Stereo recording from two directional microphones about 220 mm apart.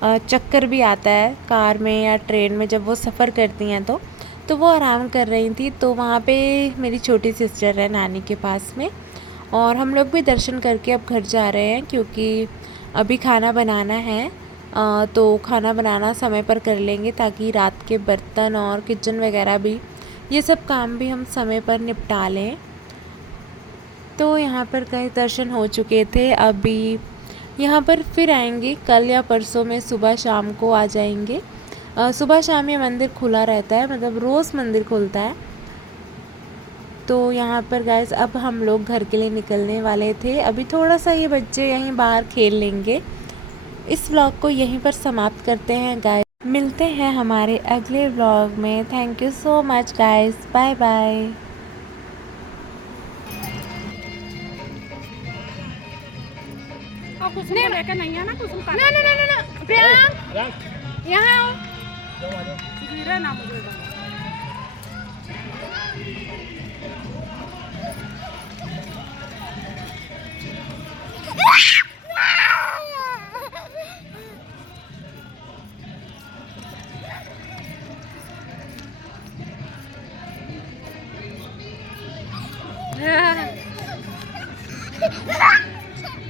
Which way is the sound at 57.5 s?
30° left (ahead or behind).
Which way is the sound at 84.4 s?
Centre (ahead or behind).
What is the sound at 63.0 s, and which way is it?
Speech, 50° left (ahead or behind).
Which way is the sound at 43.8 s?
20° right (ahead or behind).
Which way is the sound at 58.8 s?
30° left (ahead or behind).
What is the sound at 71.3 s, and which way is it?
Screaming, centre (ahead or behind).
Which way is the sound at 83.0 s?
45° left (ahead or behind).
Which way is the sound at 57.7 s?
45° left (ahead or behind).